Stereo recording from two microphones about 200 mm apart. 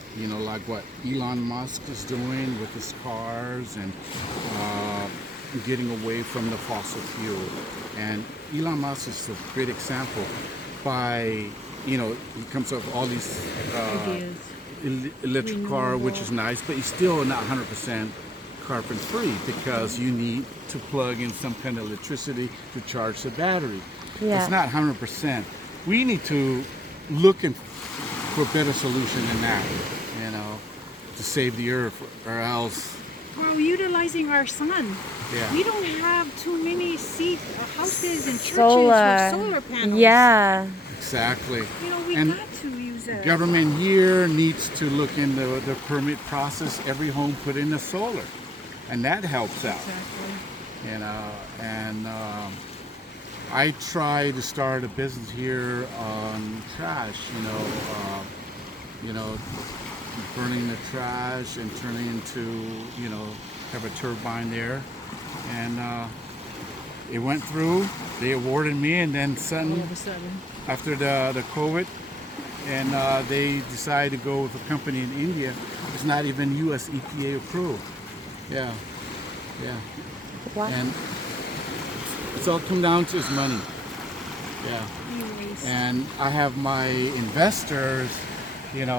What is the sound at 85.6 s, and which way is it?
Speech, 25° right (ahead or behind).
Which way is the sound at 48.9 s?
15° right (ahead or behind).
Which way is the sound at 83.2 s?
5° right (ahead or behind).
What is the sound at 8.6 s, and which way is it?
Speech, 15° right (ahead or behind).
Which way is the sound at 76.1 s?
20° right (ahead or behind).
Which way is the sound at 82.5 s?
25° right (ahead or behind).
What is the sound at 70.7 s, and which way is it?
Speech, 10° right (ahead or behind).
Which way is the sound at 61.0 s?
20° right (ahead or behind).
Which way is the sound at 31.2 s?
15° right (ahead or behind).